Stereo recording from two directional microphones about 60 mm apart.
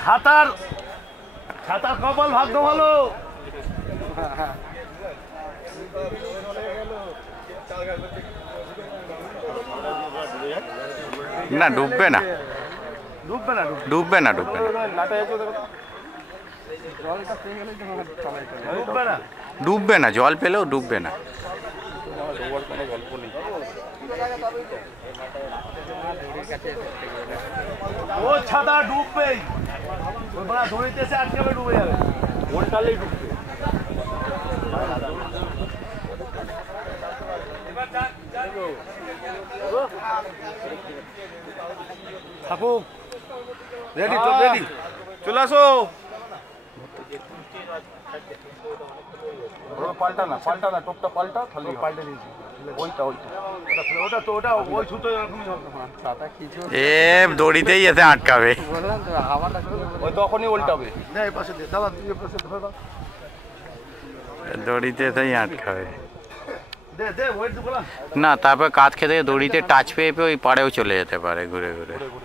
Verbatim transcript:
খাতার খাতার কপাল ভাগ্য ভালো। না ডুববে না ডুববে না ডুববে না ডুববে না ডুববে না জল পেলেও ডুববে না। ও ছাতা ডুববে ধরিতেছে আটকাবে ডুবে যাবে ওটালেই ডুববে। থাকুক রেডি তো রেডি চলে আসো। পাল্টা না পাল্টা না টোপটা পাল্টা খালি পাল্টে দিয়েছি ওইটা ওইটা ওটা তো ওটা ওই ছুতো এ দড়িতেই এসে আটকাবে ওই তখনই উল্টাবে না এই পাশে দে দাদা এই পাশে ধরে দাও দড়িতে এসেই আটকাবে দে দে ওই না তারপর কাজ খেতে দড়িতে টাচ পেয়ে পেয়ে ওই পাড়েও চলে যেতে পারে ঘুরে ঘুরে।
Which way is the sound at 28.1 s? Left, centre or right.
Right.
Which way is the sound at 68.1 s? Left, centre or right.
Centre.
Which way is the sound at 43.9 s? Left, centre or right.
Right.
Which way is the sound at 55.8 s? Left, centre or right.
Right.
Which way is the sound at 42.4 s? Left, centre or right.
Right.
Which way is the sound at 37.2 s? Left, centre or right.
Right.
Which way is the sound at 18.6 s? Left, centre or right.
Right.